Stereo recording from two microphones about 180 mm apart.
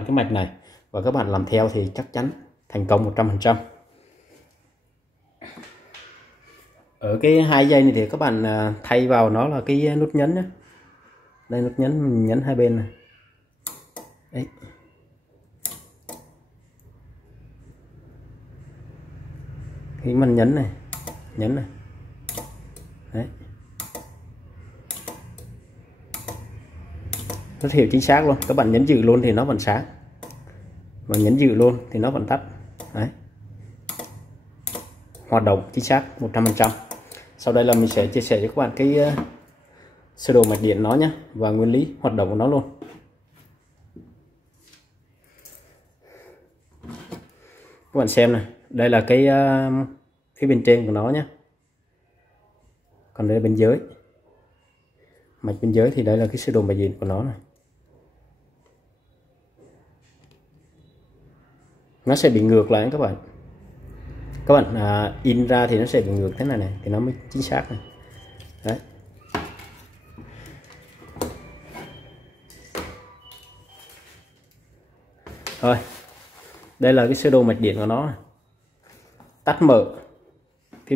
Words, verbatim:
cái mạch này và các bạn làm theo thì chắc chắn thành công một trăm phần trăm. Ở cái hai dây này thì các bạn thay vào nó là cái nút nhấn nhé. Đây nút nhấn, mình nhấn hai bên này. Đấy. Khi mình nhấn này, nhấn này. Đấy. Rất hiệu chính xác luôn. Các bạn nhấn giữ luôn thì nó vẫn sáng, và nhấn giữ luôn thì nó vẫn tắt. Đấy. Hoạt động chính xác một trăm phần trăm. Sau đây là mình sẽ chia sẻ cho các bạn cái uh, sơ đồ mạch điện nó nhé, và nguyên lý hoạt động của nó luôn. Các bạn xem này, đây là cái uh, phía bên trên của nó nhé, còn đây là bên dưới, mạch bên dưới thì đây là cái sơ đồ mạch điện của nó này. Nó sẽ bị ngược lại các bạn. Các bạn à, in ra thì nó sẽ bị ngược thế này này thì nó mới chính xác này. Đấy. Rồi, đây là cái sơ đồ mạch điện của nó, tắt mở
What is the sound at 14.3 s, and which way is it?
Speech, 20° left (ahead or behind).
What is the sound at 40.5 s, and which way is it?
Speech, 20° left (ahead or behind).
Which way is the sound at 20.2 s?
15° left (ahead or behind).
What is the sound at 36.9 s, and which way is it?
Computer keyboard, 15° left (ahead or behind).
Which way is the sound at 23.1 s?
10° left (ahead or behind).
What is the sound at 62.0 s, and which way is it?
Speech, 20° left (ahead or behind).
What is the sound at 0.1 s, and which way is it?
Speech, 35° left (ahead or behind).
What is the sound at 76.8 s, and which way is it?
Speech, 15° left (ahead or behind).